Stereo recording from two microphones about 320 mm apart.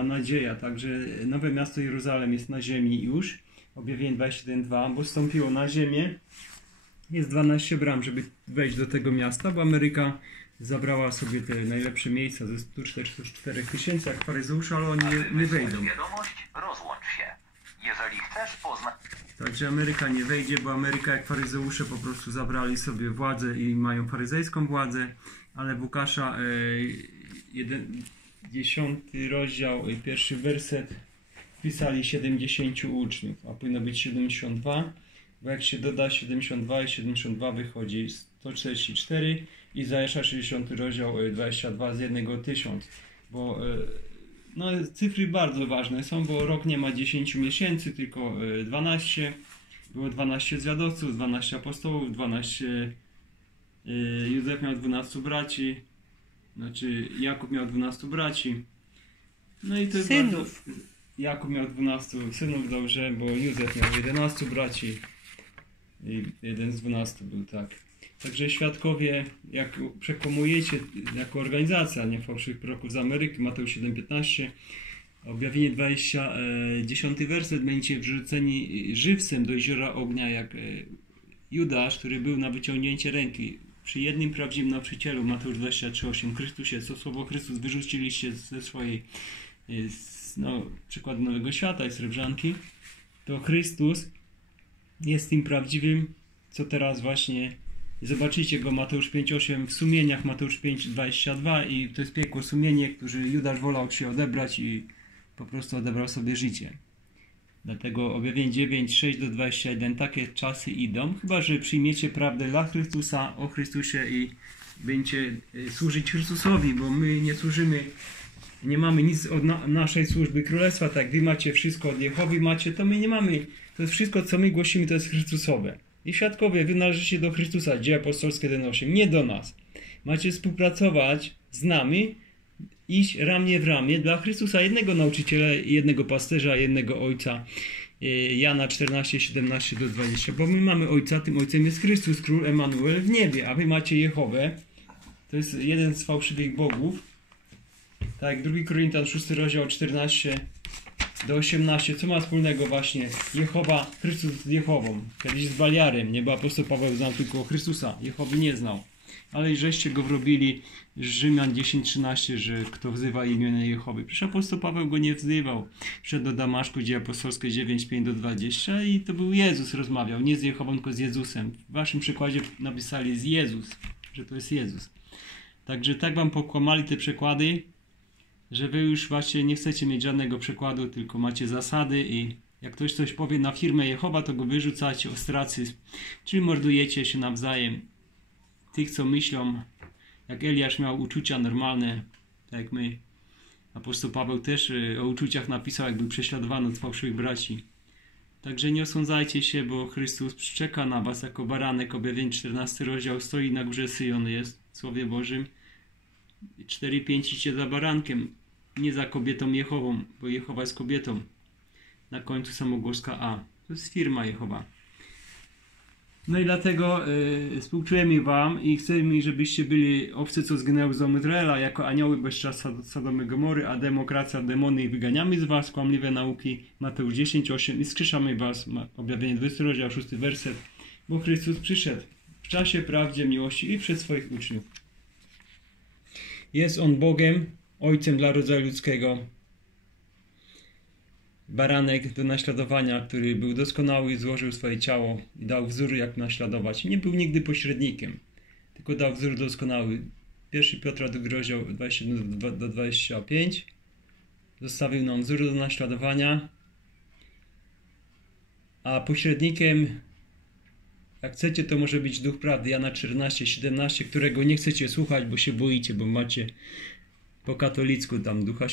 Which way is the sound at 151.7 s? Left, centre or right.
Left.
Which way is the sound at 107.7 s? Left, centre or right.
Left.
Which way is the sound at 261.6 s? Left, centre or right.
Left.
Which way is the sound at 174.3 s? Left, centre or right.
Left.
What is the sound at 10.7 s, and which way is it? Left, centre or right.
Speech, left.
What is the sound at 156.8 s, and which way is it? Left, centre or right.
Speech, left.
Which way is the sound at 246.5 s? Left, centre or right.
Left.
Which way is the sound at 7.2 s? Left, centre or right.
Left.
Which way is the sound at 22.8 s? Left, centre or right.
Centre.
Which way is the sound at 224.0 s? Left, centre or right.
Left.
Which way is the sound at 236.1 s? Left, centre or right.
Left.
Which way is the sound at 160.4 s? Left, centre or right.
Left.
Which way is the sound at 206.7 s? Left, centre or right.
Left.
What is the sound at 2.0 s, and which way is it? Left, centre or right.
Speech, left.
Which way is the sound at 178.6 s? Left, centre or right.
Left.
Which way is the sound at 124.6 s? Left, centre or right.
Left.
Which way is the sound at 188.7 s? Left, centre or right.
Left.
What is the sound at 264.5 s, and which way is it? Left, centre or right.
Speech, left.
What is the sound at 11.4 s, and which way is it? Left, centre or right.
Speech, left.